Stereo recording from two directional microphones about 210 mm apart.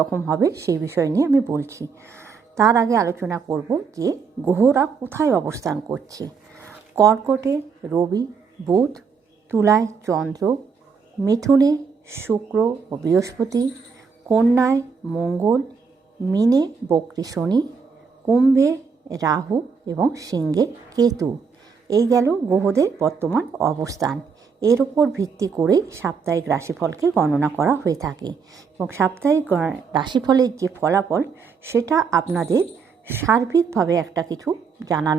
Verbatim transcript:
রকম হবে সেই বিষয় নিয়ে আমি বলছি। তার আগে আলোচনা করব যে গ্রহরা কোথায় অবস্থান করছে। কর্কটে রবি বুধ, তুলায় চন্দ্র, মিথুনে শুক্র ও বৃহস্পতি, কন্যায় মঙ্গল, মীনে বক্রী শনি, কুম্ভে রাহু এবং সিংহে কেতু। এই গেল গ্রহদের বর্তমান অবস্থান। এর উপর ভিত্তি করে সাপ্তাহিক রাশিফলকে গণনা করা হয়ে থাকে এবং সাপ্তাহিক রাশিফলের যে ফলাফল সেটা আপনাদের সার্বিকভাবে একটা কিছু জানানো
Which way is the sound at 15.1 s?
Centre (ahead or behind).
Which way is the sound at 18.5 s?
15° right (ahead or behind).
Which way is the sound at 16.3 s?
15° right (ahead or behind).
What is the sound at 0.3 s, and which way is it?
Speech, 15° right (ahead or behind).